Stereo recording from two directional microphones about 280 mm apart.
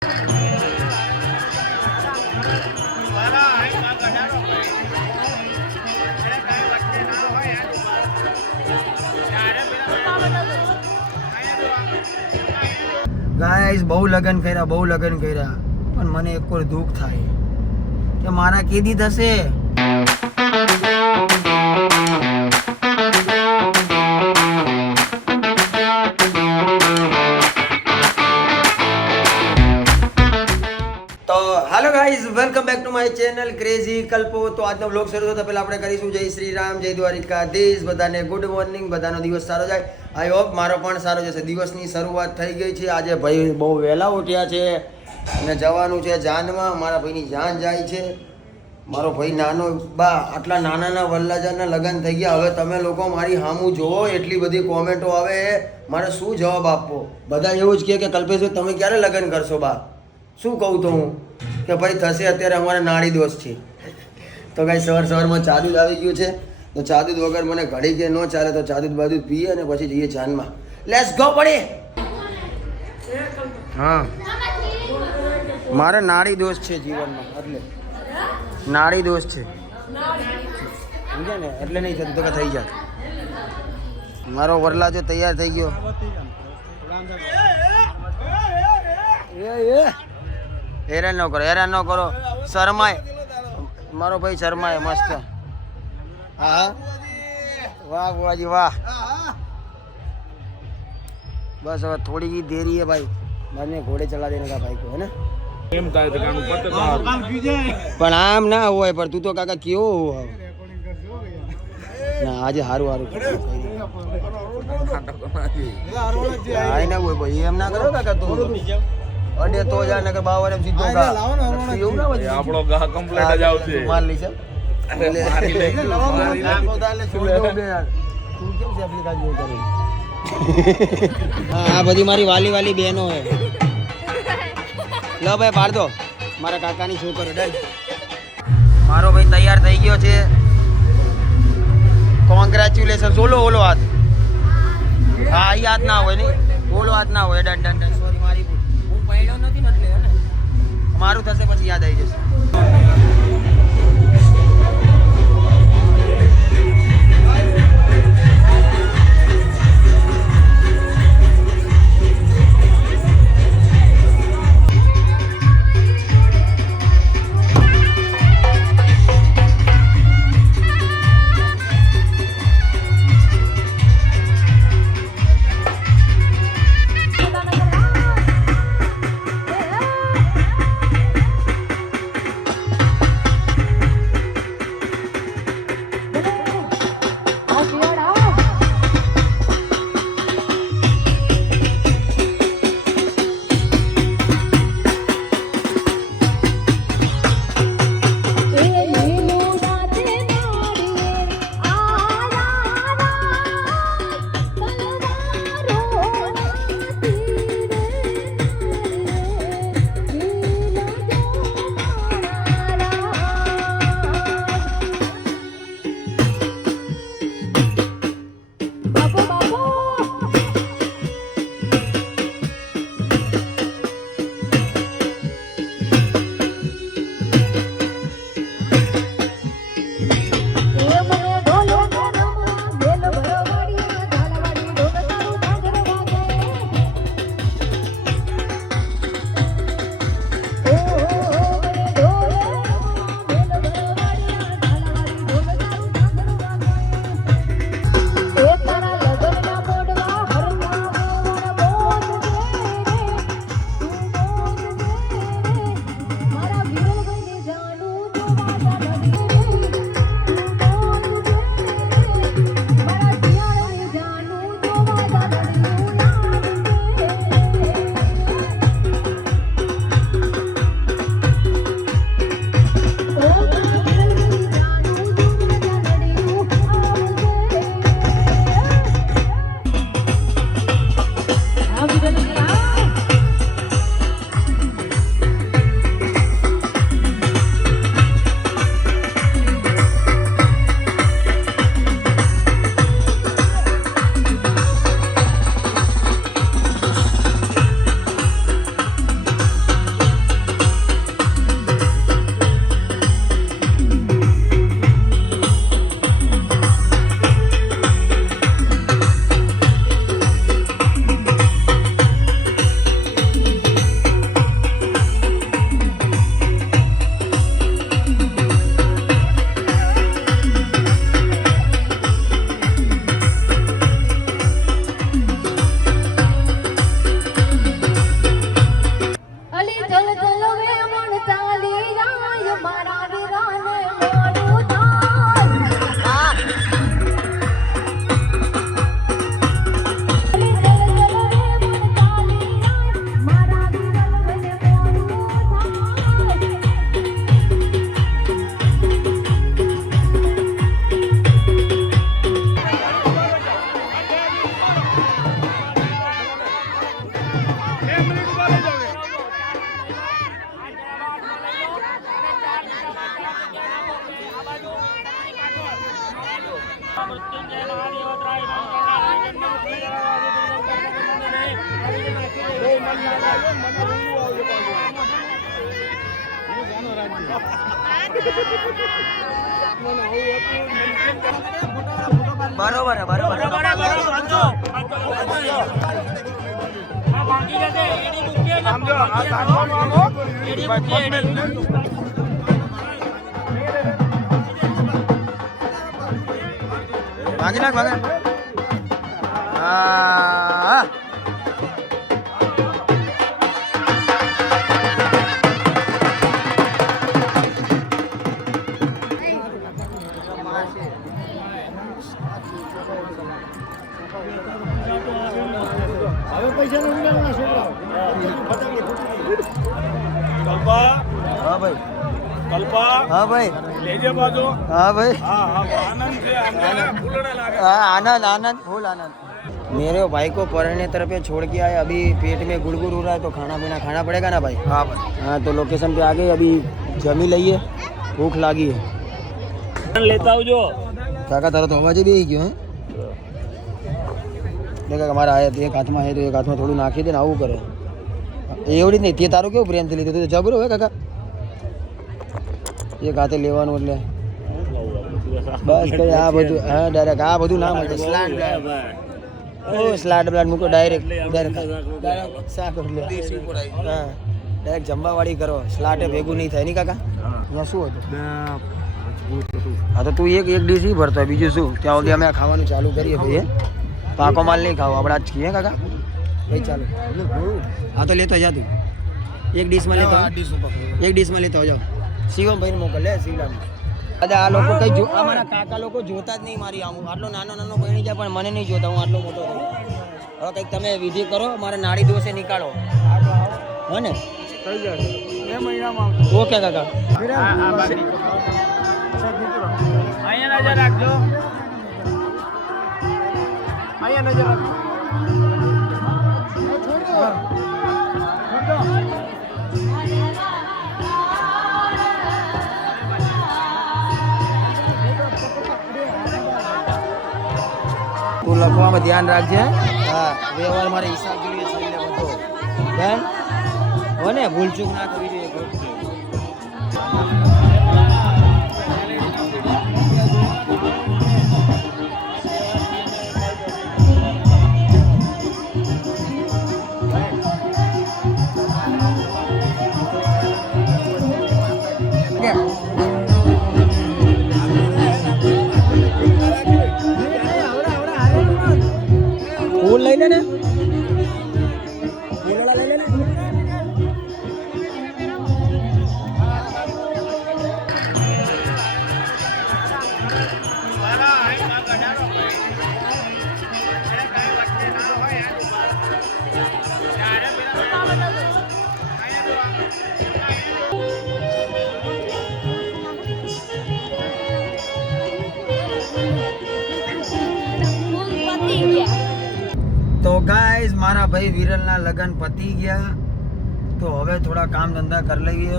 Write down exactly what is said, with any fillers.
Guys બહુ લગન કર્યા બહુ લગન કર્યા પણ મને એક કોઈ દુઃખ થાય કે મારા કેદી થશે. તો hello guys welcome back to my channel crazy કલ્પો. તો આજનો વ્લોગ શરૂ થતા પહેલા આપણે કરીશું જય શ્રી રામ જય દ્વારિકાધીશ. બધાને ગુડ મોર્નિંગ, બધાનો દિવસ સારો જાય. આઈ હોપ મારો પણ સારો જશે. દિવસની શરૂઆત થઈ ગઈ છે. આજે ભાઈ બહુ વહેલા ઉઠ્યા છે અને જવાનું છે જાનમાં. મારા ભાઈની જાન જાય છે. મારો ભાઈ નાનો બા આટલા નાનાના વલ્લાજાના લગ્ન થઈ ગયા. હવે તમે લોકો મારી સામું જોવો, એટલી બધી કોમેન્ટો આવે, મારે શું જવાબ આપવો? બધા એવું જ કહે કે કલ્પેશભાઈ તમે ક્યારે લગ્ન કરશો બા? શું કહું તો હું કે ભાઈ થશે અત્યારે અમારે નાળી દોસ્ત છે. તો કાંઈ સવાર સવારમાં ચાદુદ આવી ગયું છે. તો ચાદુદ વગર મને ઘડી કે ન ચાલે. તો ચાદુદ બાદુદ પીએ અને પછી જઈએ જાનમાં. લેટ્સ ગો પડે. હા મારે નાળી દોસ્ત છે જીવનમાં, એટલે નાળી દોસ્ત છે સમજ્યા ને, એટલે નહીં થતું તો કે થઈ જાય. મારો વરલાજો તૈયાર થઈ ગયો. હેરાન ન કરો, હેરાન ન કરો. શરમાય મારો ભાઈ, શરમાય મસ્ત. હા વાહ બુઆજી વાહ. બસ હવે થોડી કી દેરી है भाई. मैंने घोड़े चला देने का भाई को है ना. પણ આમ ના હોય. પણ તું તો કાકા કેવો ના આજે હારું હારું ના હોય ભાઈ. એમ ના કરો કાકા તું અડે તો જા નકર બાવર એમ સીધો ગા એવું ના હોય. આપણો ગા કમ્પ્લીટ જ આવશે. માર લી છે અરે મારી લઈ લો મારી નાખો તાલે છોડ દો બે યાર. તું કેમ છે આપલી કાજ જો કરે? હા આ બધી મારી વાલી વાલી બહેનો હે. લો ભાઈ પાડ દો મારા કાકાની છોકરો. ડન. મારો ભાઈ તૈયાર થઈ ગયો છે. કોંગ્રેચ્યુલેશન. ઓલો ઓલો હાથ. હા ઈ હાથ ના હોય ને, ઓલો હાથ ના હોય. Done done done. સોરી મારી હું પડ્યો નથી ને એટલે હે ને. મારું થશે પછી યાદ આવી જશે. बरोबर है बरोबर भागी ना भागे हाँ पैसा नहीं मिला कल्पा हाँ भाई कल्पा हाँ भाई ले जा बाजू हाँ भाई हाँ हाँ आनंद से हाँ आनंद आनंद फुल आनंद। मेरे भाई को पढ़ने तरफ छोड़ के आए, अभी पेट में गुड़गुड़ हो रहा है तो खाना पीना खाना पड़ेगा ना भाई। हाँ भाई हाँ तो लोकेशन पे आ गए, अभी जमी लइए, भूख लागी है। लेता हूँ जो काका तारा तो अवाज भी क्यों है देखा हमारा आया तो एक हाथ में है तो एक हाथ में थोड़ું નાખી દે ને આવું કરે એવડી નહીં તે તારું કેવું પ્રેમથી લીધું તો જબરો હે કાકા એક હાથે લેવાનું એટલે બસ કઈ આ બધું હા ડાયરેક્ટ આ બધું ના મળે સ્લાડ ઓ સ્લાડ બ્લાડ મૂકો ડાયરેક્ટ ડાયરેક્ટ શાક એટલે દેશી ઉપર આવી હા ડાયરેક્ટ જમવાવાળી કરો, સ્લાટે ભેગું નહીં થાય નહીં કાકા। અહીંયા શું હતું હા તો તું એક એક ડીશ ही ભરતો હોય, બીજું શું ત્યાં સુધી અમે ખાવાનું ચાલુ કરીએ ભાઈ। પાકો માલ નહીં ખાઓ આપણે આજ કીએ કાકા ભાઈ ચાલો હા તો લેતો જા તું એક ડીશમાં લેતો એક ડીશમાં લેતો જાઓ શિવમ ભાઈને મોકલ લે શિવલામ દાદા આ લોકો કઈ જો અમારા કાકા લોકો જોતા જ નહીં મારી આમ આટલો નાનો નાનો બની જાય પણ મને નહીં જોતા, હું આટલો મોટો થયો। હવે કંઈક તમે વિધિ કરો, મારા નાડી દોષે નીકાળો હે ને થઈ જાય બે મહિનામાં ઓકે કાકા અહીંયા નજર રાખજો અહીંયા નજર રાખજો તું લખવામાં ધ્યાન રાખજે। હા વ્યવહાર મારે હિસાબ જોઈએ છે એટલે બધો બેન હો ને ભૂલચૂક ના કરવી જોઈએ। फूल लई ले ने फूलड़ा ले ले तो गाइस मारा भाई विरल ना लगन पती गया तो हवे थोड़ा काम धंधा कर लईए।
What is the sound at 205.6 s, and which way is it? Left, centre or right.
Music, centre.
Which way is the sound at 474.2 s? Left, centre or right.
Centre.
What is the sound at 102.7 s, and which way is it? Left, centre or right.
Speech, left.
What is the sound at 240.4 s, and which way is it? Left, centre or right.
Music, right.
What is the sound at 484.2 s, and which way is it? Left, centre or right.
A man's voice, centre.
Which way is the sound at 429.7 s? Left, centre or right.
Centre.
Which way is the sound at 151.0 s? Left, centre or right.
Centre.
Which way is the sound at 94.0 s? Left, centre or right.
Centre.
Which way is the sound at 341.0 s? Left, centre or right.
Right.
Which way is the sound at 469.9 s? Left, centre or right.
Centre.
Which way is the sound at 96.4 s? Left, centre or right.
Centre.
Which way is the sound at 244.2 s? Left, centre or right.
Right.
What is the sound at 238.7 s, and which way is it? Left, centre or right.
Music, centre.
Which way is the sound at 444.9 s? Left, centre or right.
Centre.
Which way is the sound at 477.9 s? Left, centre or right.
Right.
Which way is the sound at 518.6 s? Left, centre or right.
Centre.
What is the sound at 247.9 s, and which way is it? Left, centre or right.
Music, centre.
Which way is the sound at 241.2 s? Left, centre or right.
Right.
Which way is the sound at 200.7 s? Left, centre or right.
Centre.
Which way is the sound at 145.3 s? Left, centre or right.
Centre.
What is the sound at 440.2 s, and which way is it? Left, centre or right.
A man's voice, right.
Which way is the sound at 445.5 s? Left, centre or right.
Right.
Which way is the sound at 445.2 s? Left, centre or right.
Centre.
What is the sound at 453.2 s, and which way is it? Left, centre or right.
A man's voice, centre.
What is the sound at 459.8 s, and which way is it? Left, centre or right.
A man's voice, centre.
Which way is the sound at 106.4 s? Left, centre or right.
Centre.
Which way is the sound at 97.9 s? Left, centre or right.
Centre.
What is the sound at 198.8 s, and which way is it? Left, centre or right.
Music, centre.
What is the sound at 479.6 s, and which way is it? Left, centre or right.
Speech, right.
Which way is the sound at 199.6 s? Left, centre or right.
Right.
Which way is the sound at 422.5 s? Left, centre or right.
Centre.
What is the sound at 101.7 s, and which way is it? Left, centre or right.
A man's voice, centre.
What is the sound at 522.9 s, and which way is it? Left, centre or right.
Speech, centre.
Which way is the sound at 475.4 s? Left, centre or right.
Centre.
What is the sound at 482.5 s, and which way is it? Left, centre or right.
Speech, left.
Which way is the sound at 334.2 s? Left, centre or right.
Centre.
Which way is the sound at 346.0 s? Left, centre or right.
Centre.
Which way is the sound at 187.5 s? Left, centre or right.
Centre.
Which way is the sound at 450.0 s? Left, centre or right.
Centre.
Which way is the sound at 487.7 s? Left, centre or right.
Centre.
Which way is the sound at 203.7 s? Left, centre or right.
Centre.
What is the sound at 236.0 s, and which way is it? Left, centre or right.
Music, centre.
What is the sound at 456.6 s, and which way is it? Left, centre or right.
A man's voice, centre.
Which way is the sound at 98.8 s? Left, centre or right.
Centre.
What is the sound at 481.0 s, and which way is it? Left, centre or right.
Speech, right.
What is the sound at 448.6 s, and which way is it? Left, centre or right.
Speech, right.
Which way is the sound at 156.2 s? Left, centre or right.
Centre.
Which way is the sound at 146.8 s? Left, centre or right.
Centre.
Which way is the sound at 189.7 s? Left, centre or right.
Centre.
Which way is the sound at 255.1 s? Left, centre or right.
Centre.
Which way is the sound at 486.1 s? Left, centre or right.
Centre.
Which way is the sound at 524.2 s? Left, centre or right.
Centre.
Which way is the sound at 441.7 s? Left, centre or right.
Centre.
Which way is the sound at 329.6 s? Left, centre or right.
Centre.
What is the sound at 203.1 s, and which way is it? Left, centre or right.
Music of bollywood, centre.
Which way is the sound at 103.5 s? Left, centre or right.
Centre.